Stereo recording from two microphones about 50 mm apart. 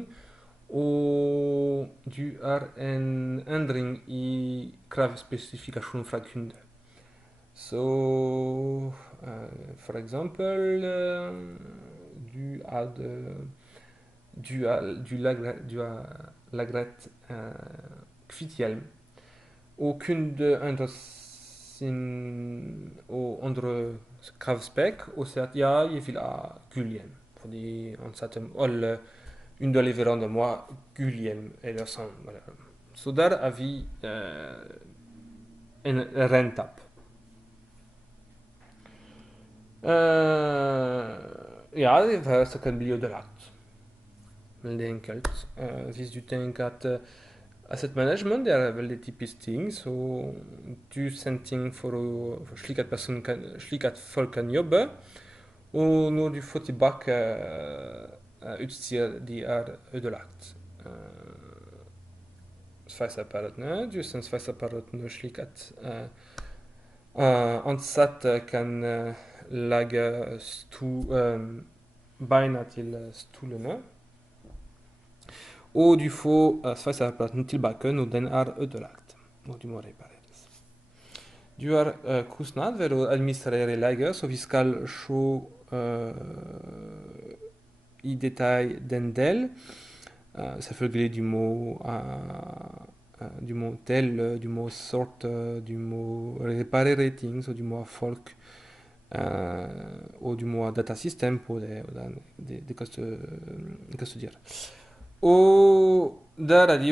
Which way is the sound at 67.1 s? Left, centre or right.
Centre.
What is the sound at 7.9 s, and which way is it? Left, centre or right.
Speech, centre.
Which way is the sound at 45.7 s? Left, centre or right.
Centre.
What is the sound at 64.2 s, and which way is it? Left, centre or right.
Speech, centre.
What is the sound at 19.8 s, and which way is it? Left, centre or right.
Speech, centre.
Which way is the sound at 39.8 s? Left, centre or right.
Centre.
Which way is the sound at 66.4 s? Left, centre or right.
Centre.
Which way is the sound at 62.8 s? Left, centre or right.
Centre.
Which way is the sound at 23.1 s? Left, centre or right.
Centre.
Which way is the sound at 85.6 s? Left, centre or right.
Centre.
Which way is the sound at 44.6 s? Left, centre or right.
Centre.